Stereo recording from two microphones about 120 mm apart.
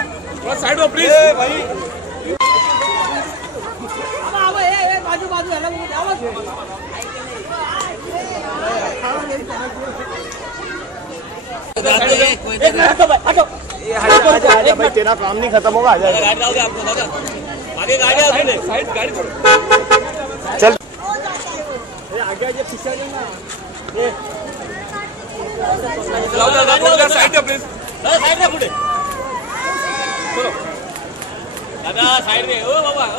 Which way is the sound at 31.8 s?
30° left (ahead or behind).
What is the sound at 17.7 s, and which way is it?
Chatter, 20° left (ahead or behind).